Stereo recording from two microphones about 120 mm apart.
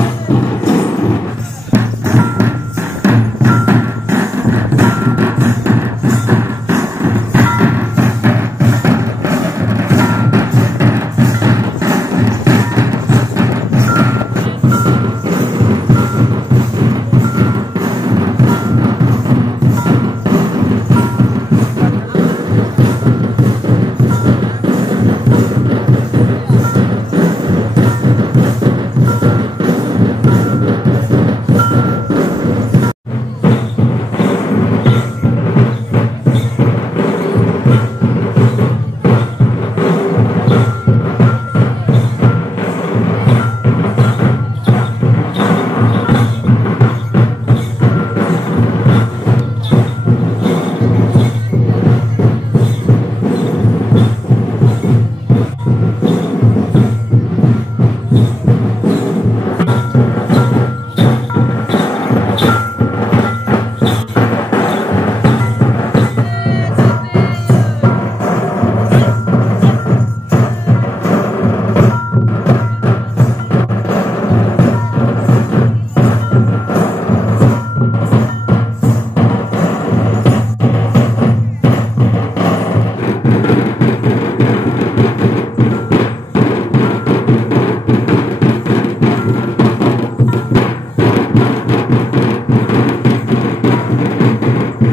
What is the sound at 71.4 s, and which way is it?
Music, 20° left (ahead or behind).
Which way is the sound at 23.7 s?
40° right (ahead or behind).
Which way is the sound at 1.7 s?
20° right (ahead or behind).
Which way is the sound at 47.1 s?
20° left (ahead or behind).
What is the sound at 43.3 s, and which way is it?
Music, 35° left (ahead or behind).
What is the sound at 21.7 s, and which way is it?
Music, 40° right (ahead or behind).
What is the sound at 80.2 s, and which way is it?
Music, 20° left (ahead or behind).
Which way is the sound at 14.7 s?
40° right (ahead or behind).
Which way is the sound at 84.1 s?
35° left (ahead or behind).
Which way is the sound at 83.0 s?
30° left (ahead or behind).